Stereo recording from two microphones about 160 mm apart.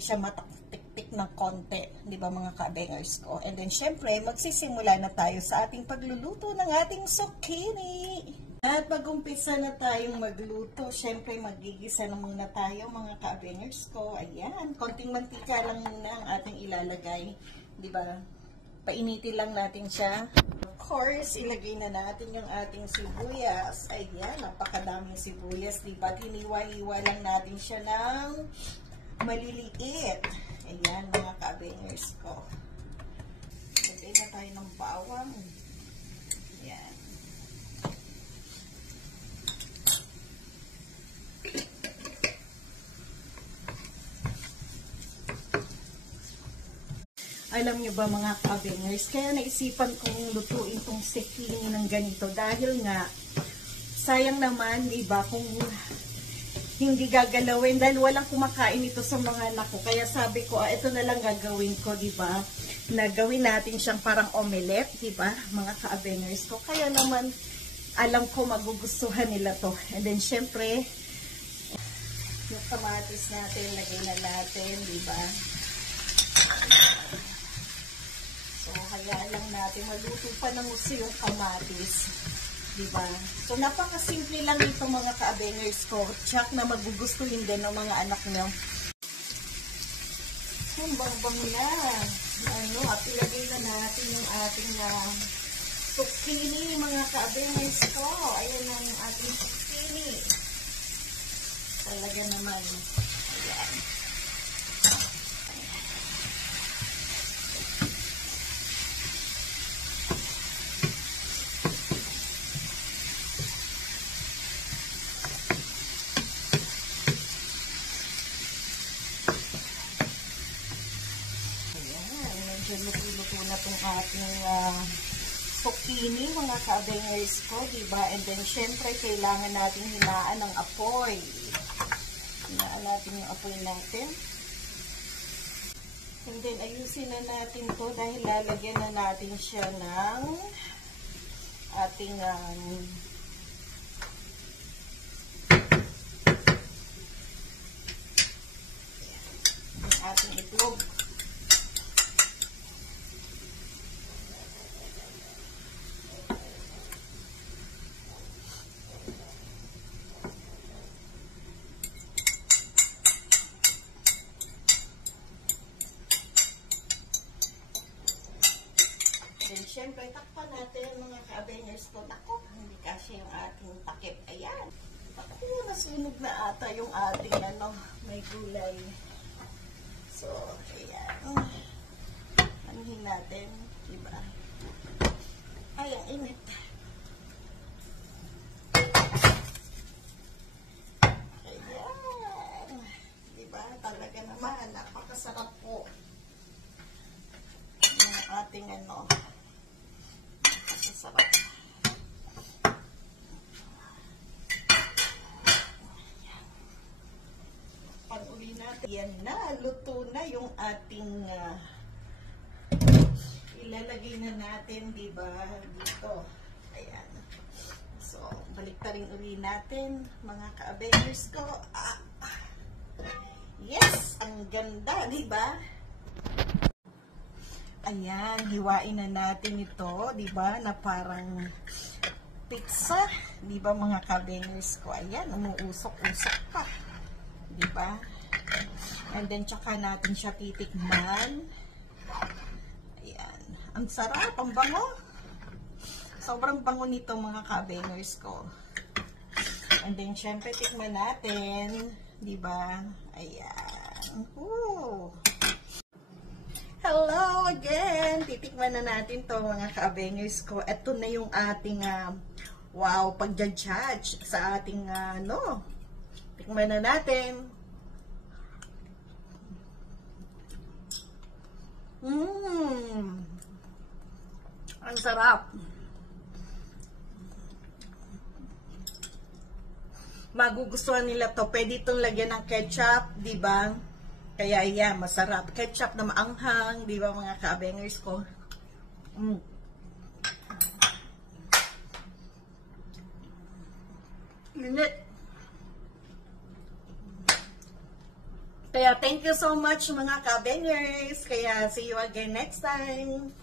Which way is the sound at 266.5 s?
10° left (ahead or behind).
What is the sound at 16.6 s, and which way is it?
A woman's voice, 35° left (ahead or behind).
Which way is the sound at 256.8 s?
Centre (ahead or behind).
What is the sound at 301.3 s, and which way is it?
A woman's voice, centre (ahead or behind).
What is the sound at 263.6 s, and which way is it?
A woman's voice, centre (ahead or behind).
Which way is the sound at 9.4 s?
35° left (ahead or behind).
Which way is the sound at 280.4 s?
Centre (ahead or behind).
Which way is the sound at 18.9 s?
25° left (ahead or behind).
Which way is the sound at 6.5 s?
35° left (ahead or behind).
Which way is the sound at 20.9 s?
40° left (ahead or behind).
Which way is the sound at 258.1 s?
Centre (ahead or behind).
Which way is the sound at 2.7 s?
35° left (ahead or behind).